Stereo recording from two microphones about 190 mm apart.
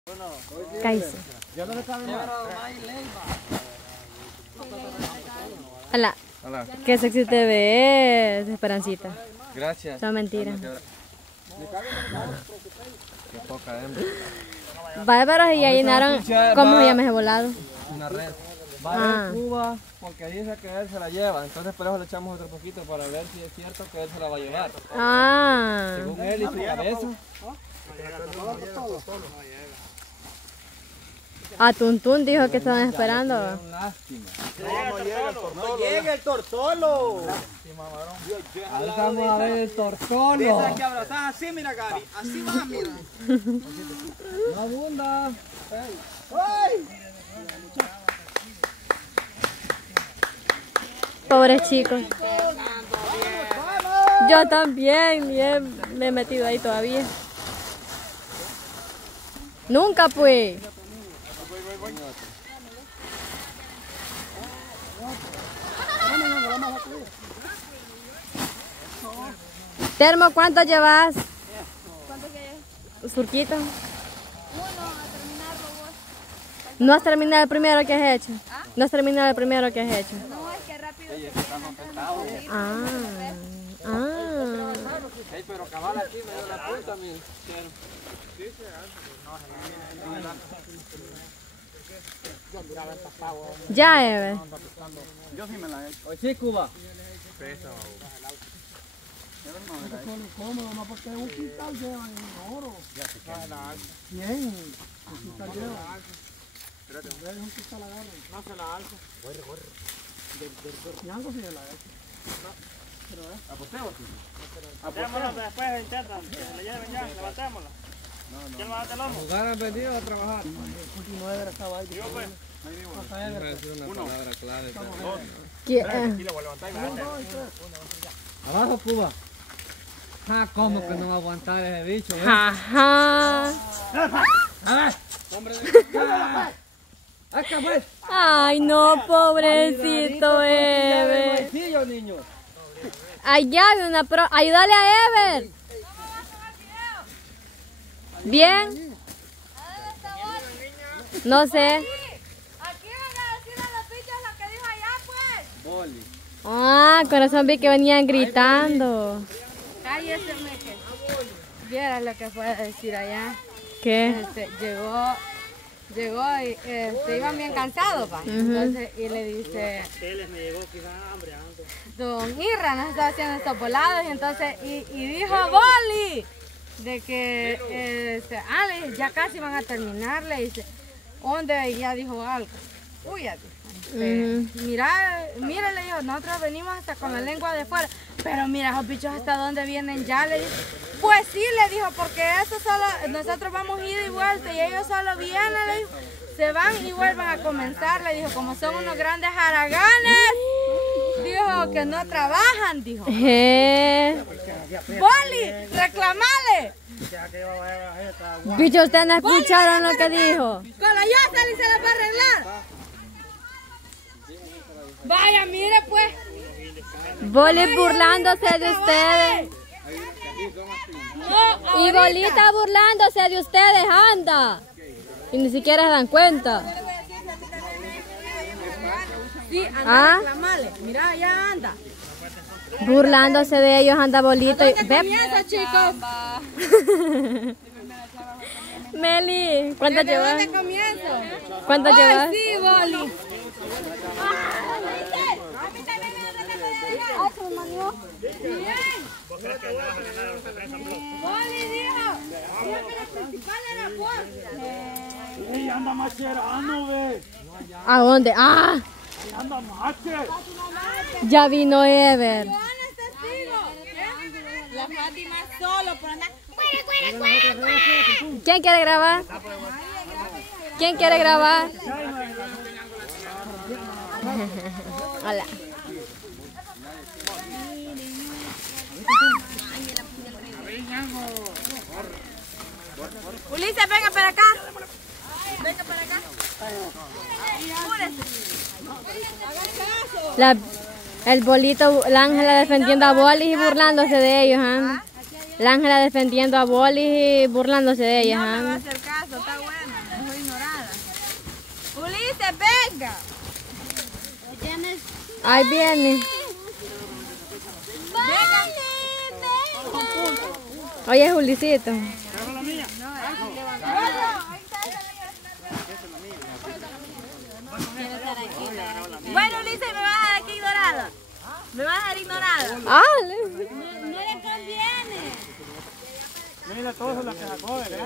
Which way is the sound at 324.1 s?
35° left (ahead or behind).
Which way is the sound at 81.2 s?
10° right (ahead or behind).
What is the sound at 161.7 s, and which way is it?
A woman's voice, 5° right (ahead or behind).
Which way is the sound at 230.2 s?
65° right (ahead or behind).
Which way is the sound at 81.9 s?
10° right (ahead or behind).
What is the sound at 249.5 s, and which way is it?
A woman's voice, 45° right (ahead or behind).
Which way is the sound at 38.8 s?
40° left (ahead or behind).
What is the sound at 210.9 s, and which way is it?
Children playing, 60° right (ahead or behind).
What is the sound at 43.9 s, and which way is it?
Speech, 15° left (ahead or behind).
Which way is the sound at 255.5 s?
35° right (ahead or behind).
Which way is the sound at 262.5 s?
50° left (ahead or behind).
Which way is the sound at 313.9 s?
5° left (ahead or behind).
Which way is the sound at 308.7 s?
20° left (ahead or behind).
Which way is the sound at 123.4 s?
60° left (ahead or behind).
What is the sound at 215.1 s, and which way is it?
Speech, 40° right (ahead or behind).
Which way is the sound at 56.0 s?
10° left (ahead or behind).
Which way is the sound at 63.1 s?
10° left (ahead or behind).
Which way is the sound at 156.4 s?
25° left (ahead or behind).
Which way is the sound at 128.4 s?
55° left (ahead or behind).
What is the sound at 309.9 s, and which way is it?
Run, 20° left (ahead or behind).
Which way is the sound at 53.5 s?
20° right (ahead or behind).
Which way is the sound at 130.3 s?
60° left (ahead or behind).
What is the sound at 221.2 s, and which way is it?
Speech, 40° right (ahead or behind).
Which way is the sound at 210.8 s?
55° right (ahead or behind).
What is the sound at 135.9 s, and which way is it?
Speech, 65° left (ahead or behind).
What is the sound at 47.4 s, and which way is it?
Clapping, 50° right (ahead or behind).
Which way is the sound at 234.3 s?
15° left (ahead or behind).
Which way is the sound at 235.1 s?
55° right (ahead or behind).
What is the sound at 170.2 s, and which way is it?
Speech, 50° left (ahead or behind).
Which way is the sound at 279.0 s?
Centre (ahead or behind).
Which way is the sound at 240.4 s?
45° right (ahead or behind).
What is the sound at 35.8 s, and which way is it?
Speech, 15° right (ahead or behind).